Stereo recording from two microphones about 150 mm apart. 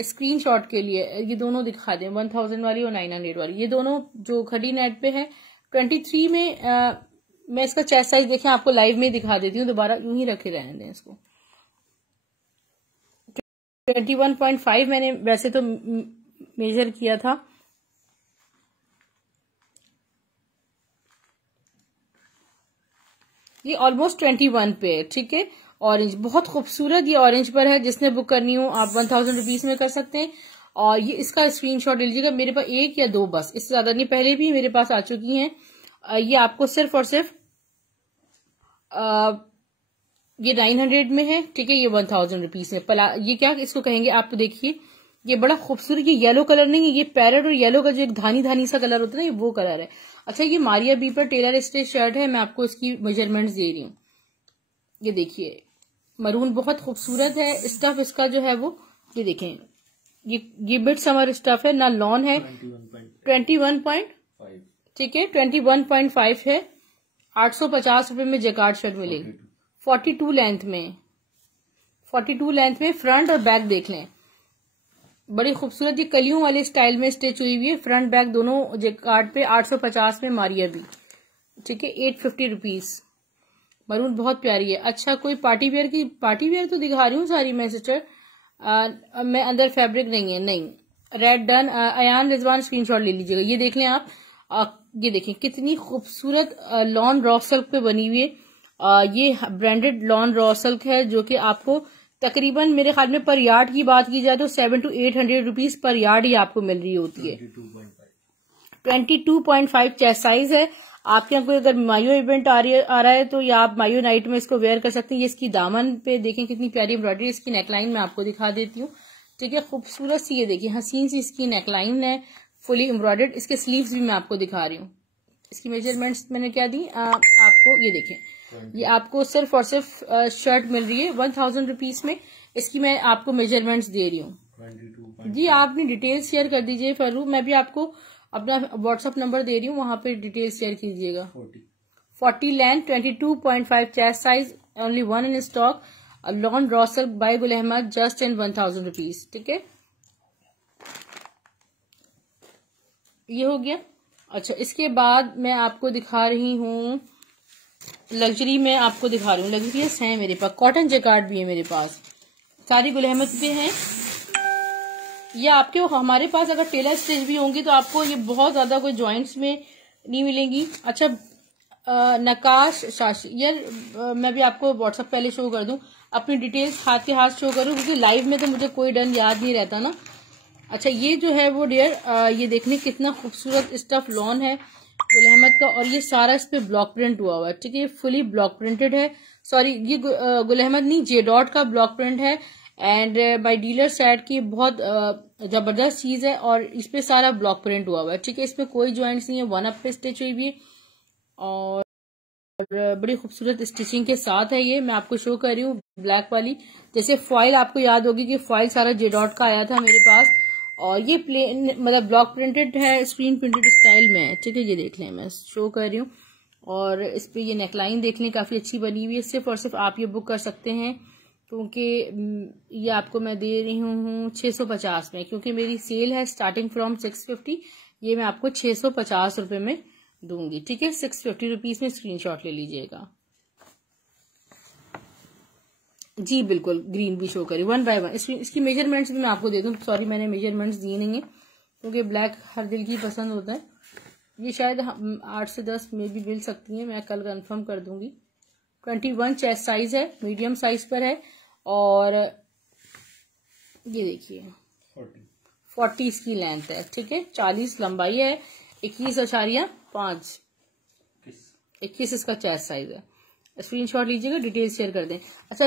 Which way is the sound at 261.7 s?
25° right (ahead or behind).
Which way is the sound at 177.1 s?
35° right (ahead or behind).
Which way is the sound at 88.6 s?
25° right (ahead or behind).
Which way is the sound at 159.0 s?
45° right (ahead or behind).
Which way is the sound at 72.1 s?
20° right (ahead or behind).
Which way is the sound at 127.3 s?
30° right (ahead or behind).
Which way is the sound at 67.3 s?
25° right (ahead or behind).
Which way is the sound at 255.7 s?
25° right (ahead or behind).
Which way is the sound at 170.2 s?
35° right (ahead or behind).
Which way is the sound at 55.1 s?
25° right (ahead or behind).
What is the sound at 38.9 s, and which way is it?
Speech, 20° right (ahead or behind).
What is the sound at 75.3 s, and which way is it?
Speech, 25° right (ahead or behind).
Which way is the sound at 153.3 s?
30° right (ahead or behind).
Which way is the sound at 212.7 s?
45° right (ahead or behind).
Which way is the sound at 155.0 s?
25° right (ahead or behind).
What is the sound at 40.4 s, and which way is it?
Speech, 25° right (ahead or behind).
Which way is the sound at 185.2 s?
30° right (ahead or behind).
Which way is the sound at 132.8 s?
25° right (ahead or behind).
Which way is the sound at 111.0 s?
20° right (ahead or behind).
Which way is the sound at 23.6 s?
20° right (ahead or behind).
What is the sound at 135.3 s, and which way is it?
A woman's voice, 25° right (ahead or behind).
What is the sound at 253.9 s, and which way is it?
A woman's voice, 25° right (ahead or behind).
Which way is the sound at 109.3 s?
15° right (ahead or behind).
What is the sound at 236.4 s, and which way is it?
Speech, 20° right (ahead or behind).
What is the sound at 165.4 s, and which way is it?
Speech, 35° right (ahead or behind).